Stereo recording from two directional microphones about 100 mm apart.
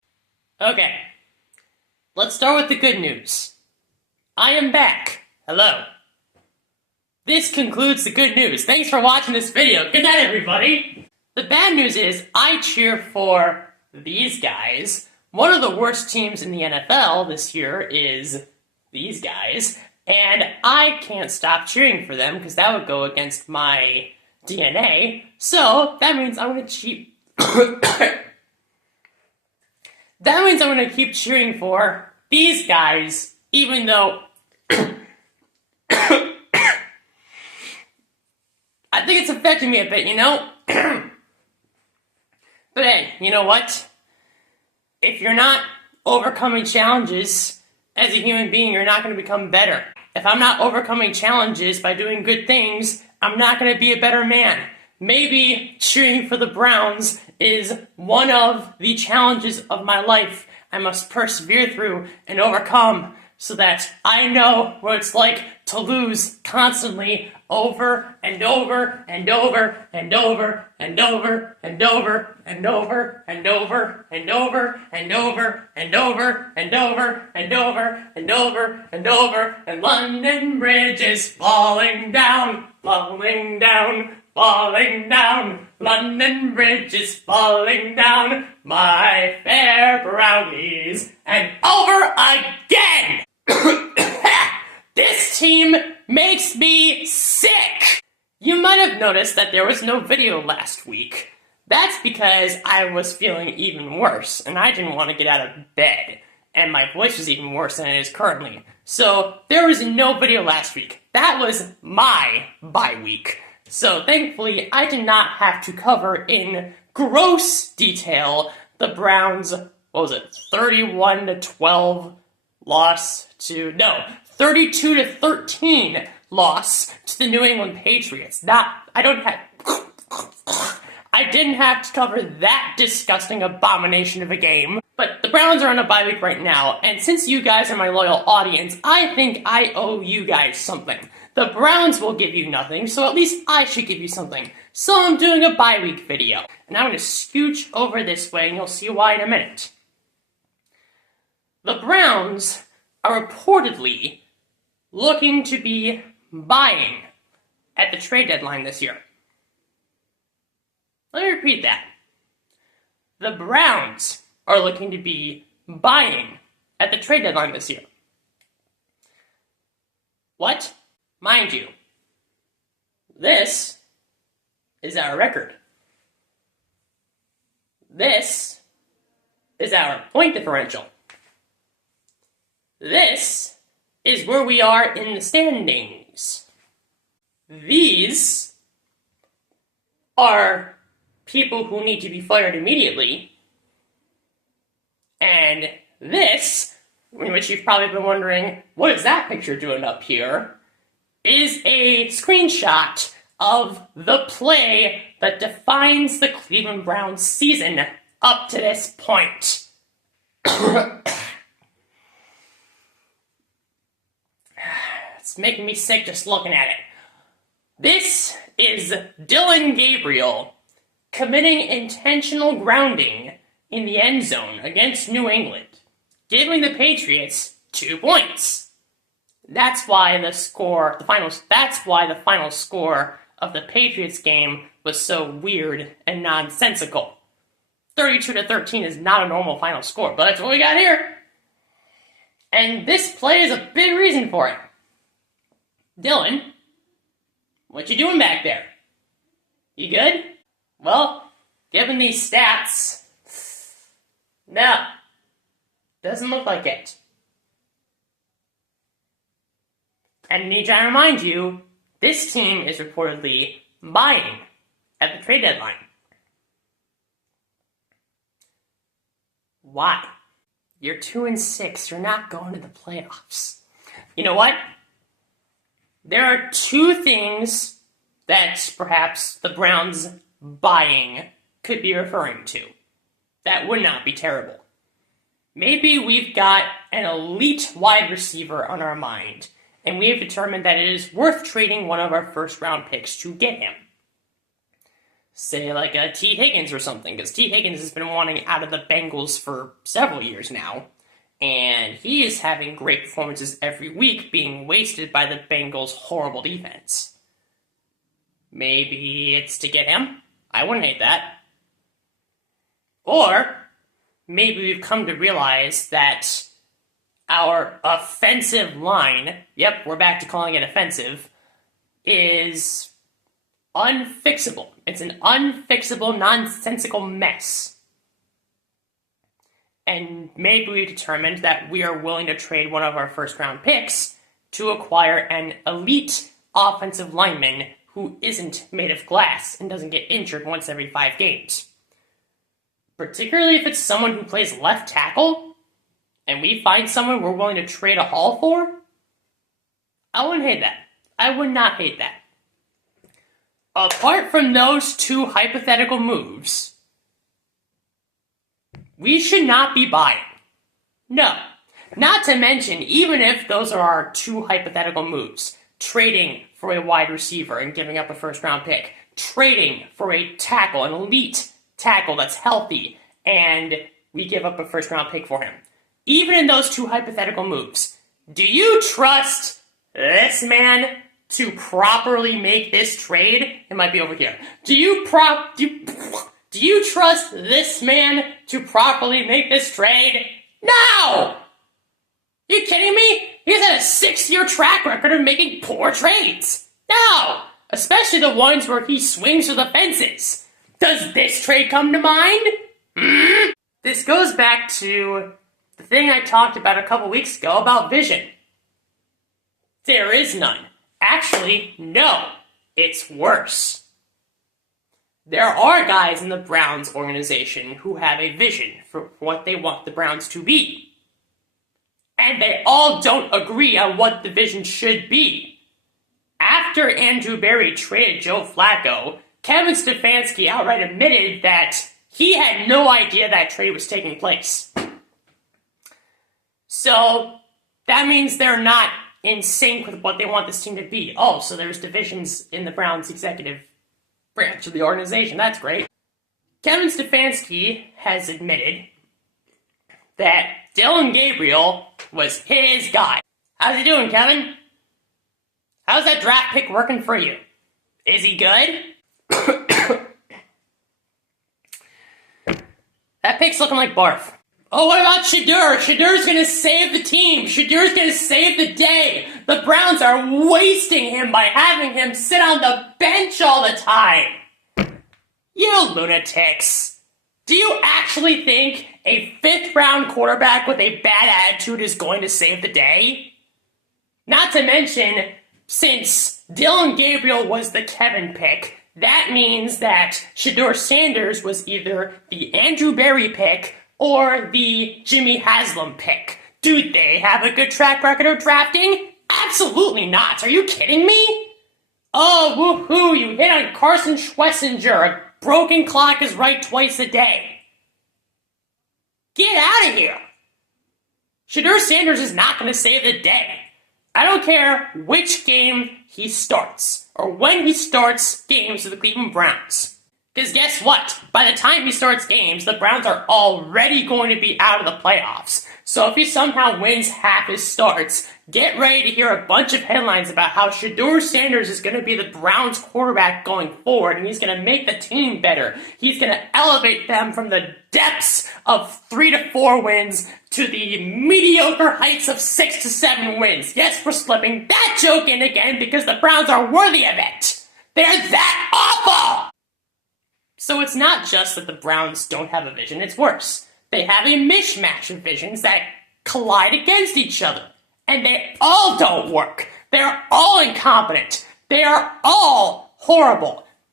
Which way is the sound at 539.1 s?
25° right (ahead or behind).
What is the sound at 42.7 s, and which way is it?
Speech, 35° right (ahead or behind).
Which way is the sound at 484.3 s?
35° right (ahead or behind).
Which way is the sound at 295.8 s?
40° right (ahead or behind).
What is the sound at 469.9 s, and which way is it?
A woman's voice, 35° right (ahead or behind).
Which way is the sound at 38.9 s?
40° right (ahead or behind).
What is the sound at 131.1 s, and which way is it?
A woman's voice, 40° right (ahead or behind).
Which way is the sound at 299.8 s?
40° right (ahead or behind).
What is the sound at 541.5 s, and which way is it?
A woman's voice, 35° right (ahead or behind).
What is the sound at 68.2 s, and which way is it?
Speech, 20° right (ahead or behind).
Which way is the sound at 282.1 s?
Centre (ahead or behind).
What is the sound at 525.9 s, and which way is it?
Speech, 30° right (ahead or behind).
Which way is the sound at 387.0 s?
40° right (ahead or behind).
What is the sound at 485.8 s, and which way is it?
A woman's voice, 35° right (ahead or behind).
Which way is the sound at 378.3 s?
35° right (ahead or behind).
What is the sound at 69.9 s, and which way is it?
Speech, 50° right (ahead or behind).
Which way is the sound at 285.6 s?
40° right (ahead or behind).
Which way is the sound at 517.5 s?
40° right (ahead or behind).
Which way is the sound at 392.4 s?
40° right (ahead or behind).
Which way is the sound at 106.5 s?
35° right (ahead or behind).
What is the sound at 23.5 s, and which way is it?
Speech, 40° right (ahead or behind).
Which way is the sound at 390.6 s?
40° right (ahead or behind).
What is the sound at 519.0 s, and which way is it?
Speech, 35° right (ahead or behind).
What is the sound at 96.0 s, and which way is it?
Speech, 40° right (ahead or behind).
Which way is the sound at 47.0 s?
35° right (ahead or behind).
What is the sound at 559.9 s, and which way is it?
A woman's voice, 35° right (ahead or behind).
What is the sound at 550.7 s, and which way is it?
A woman's voice, 40° right (ahead or behind).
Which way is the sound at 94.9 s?
35° right (ahead or behind).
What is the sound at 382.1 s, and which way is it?
Speech, 25° right (ahead or behind).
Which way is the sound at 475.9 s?
35° right (ahead or behind).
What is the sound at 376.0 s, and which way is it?
Speech, 40° right (ahead or behind).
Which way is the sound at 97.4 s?
35° right (ahead or behind).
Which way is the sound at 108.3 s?
35° right (ahead or behind).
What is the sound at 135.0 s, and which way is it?
Speech, 40° right (ahead or behind).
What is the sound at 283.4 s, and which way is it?
Speech, 35° right (ahead or behind).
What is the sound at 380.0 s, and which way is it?
Speech, 25° right (ahead or behind).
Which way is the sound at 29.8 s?
40° right (ahead or behind).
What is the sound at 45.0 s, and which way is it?
Speech, 35° right (ahead or behind).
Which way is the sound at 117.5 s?
40° right (ahead or behind).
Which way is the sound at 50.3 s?
35° right (ahead or behind).